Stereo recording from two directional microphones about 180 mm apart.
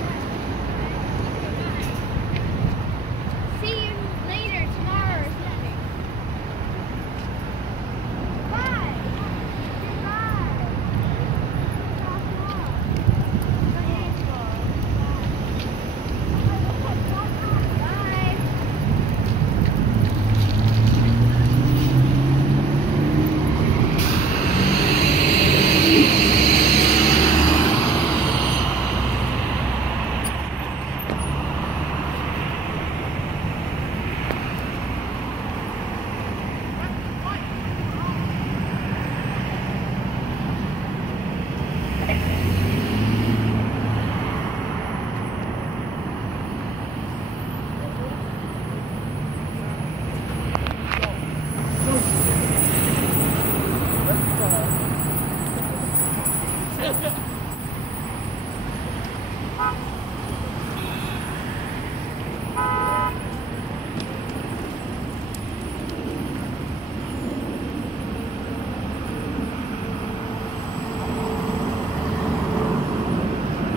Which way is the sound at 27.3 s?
40° left (ahead or behind).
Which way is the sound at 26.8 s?
45° left (ahead or behind).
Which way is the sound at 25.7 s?
60° left (ahead or behind).